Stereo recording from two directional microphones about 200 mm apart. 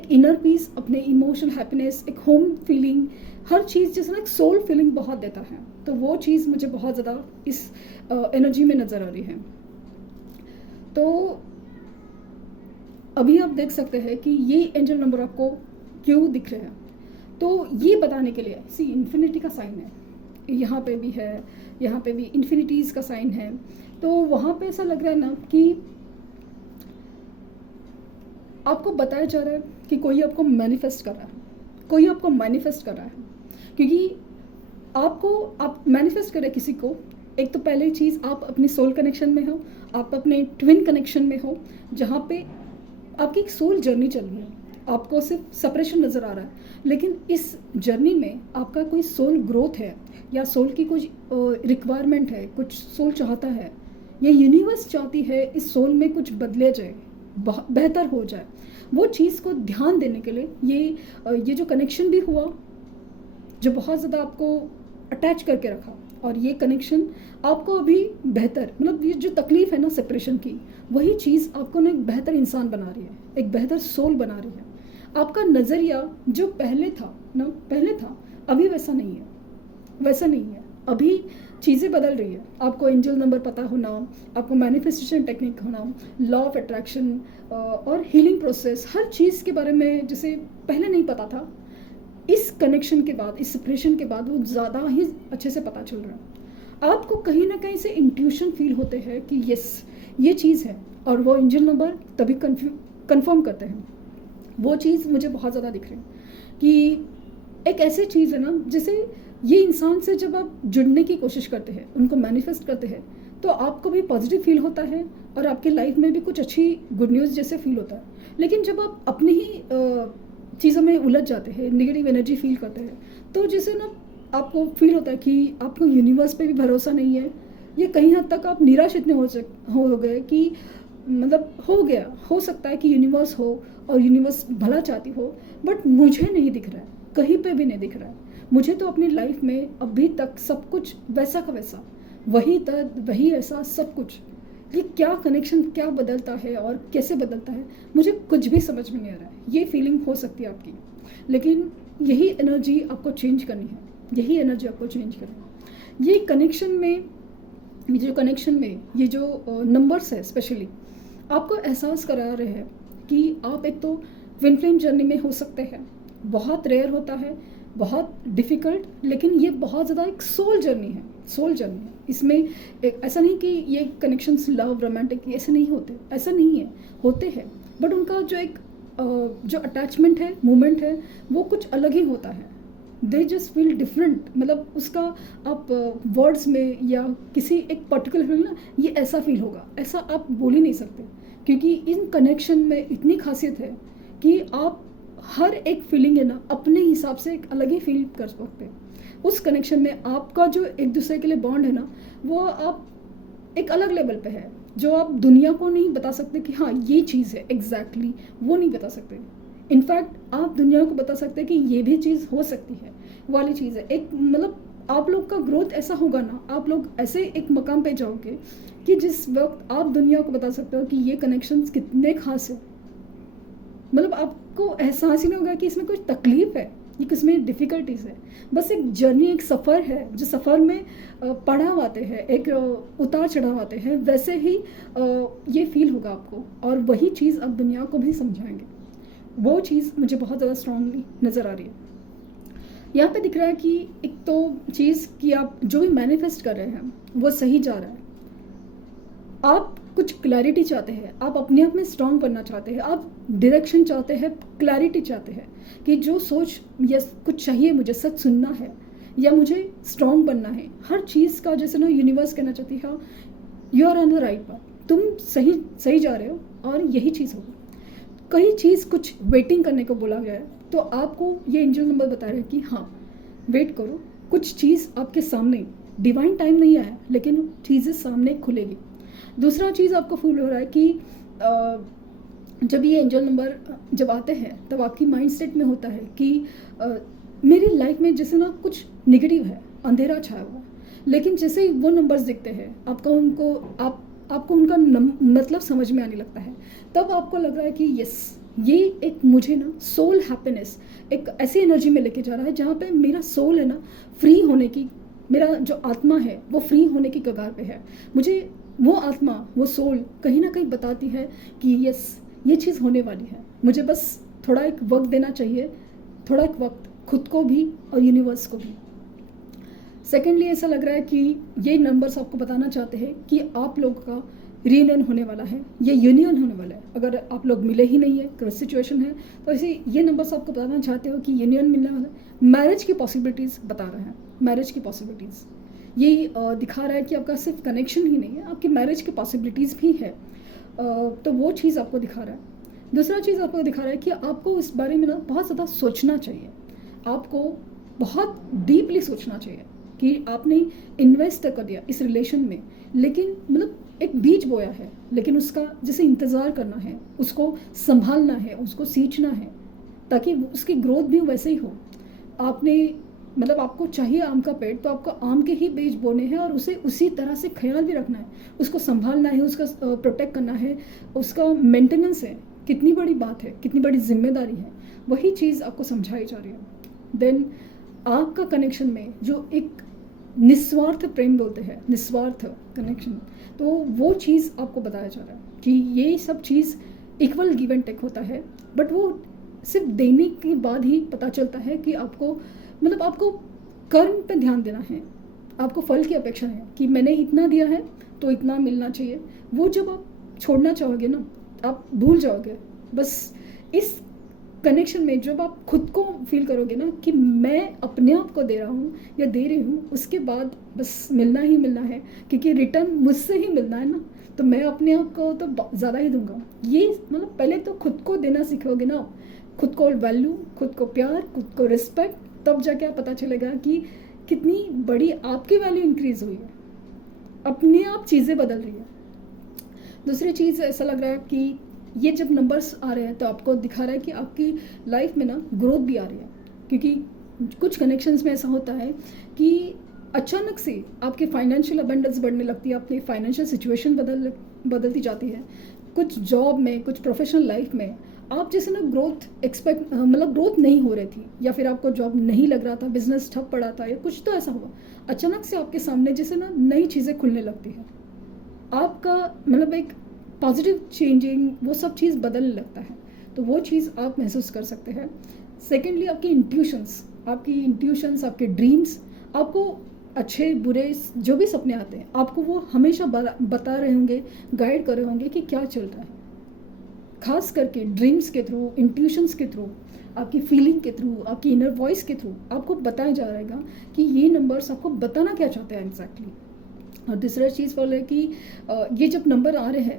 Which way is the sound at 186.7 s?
50° right (ahead or behind).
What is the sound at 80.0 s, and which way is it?
A woman's voice, 50° right (ahead or behind).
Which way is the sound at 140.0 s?
55° right (ahead or behind).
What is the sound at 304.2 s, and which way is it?
A woman's voice, 50° right (ahead or behind).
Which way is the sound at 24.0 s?
60° right (ahead or behind).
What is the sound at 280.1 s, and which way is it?
A woman's voice, 55° right (ahead or behind).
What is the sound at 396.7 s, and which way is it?
A woman's voice, 50° right (ahead or behind).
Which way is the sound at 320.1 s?
50° right (ahead or behind).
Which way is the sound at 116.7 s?
55° right (ahead or behind).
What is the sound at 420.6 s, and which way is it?
A woman's voice, 55° right (ahead or behind).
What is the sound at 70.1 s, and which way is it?
A woman's voice, 50° right (ahead or behind).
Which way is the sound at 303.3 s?
50° right (ahead or behind).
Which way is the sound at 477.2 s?
55° right (ahead or behind).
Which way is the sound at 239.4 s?
55° right (ahead or behind).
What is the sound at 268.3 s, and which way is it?
A woman's voice, 50° right (ahead or behind).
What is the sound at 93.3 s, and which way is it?
A woman's voice, 50° right (ahead or behind).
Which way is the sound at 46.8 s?
50° right (ahead or behind).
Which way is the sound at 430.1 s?
50° right (ahead or behind).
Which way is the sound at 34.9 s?
50° right (ahead or behind).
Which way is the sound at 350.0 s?
50° right (ahead or behind).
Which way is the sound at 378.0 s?
55° right (ahead or behind).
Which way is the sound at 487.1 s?
55° right (ahead or behind).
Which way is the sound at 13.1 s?
45° right (ahead or behind).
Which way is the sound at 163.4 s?
55° right (ahead or behind).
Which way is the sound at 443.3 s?
50° right (ahead or behind).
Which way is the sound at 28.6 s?
60° right (ahead or behind).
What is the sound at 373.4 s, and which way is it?
A woman's voice, 50° right (ahead or behind).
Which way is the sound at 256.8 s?
50° right (ahead or behind).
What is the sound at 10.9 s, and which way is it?
A woman's voice, 55° right (ahead or behind).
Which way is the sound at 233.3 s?
50° right (ahead or behind).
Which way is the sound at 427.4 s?
50° right (ahead or behind).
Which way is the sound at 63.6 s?
55° right (ahead or behind).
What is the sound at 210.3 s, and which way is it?
A woman's voice, 55° right (ahead or behind).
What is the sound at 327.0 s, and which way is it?
A woman's voice, 50° right (ahead or behind).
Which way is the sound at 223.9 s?
55° right (ahead or behind).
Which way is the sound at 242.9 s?
55° right (ahead or behind).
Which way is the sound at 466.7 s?
50° right (ahead or behind).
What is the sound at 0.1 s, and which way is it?
A woman's voice, 55° right (ahead or behind).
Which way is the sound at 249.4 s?
55° right (ahead or behind).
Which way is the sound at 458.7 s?
55° right (ahead or behind).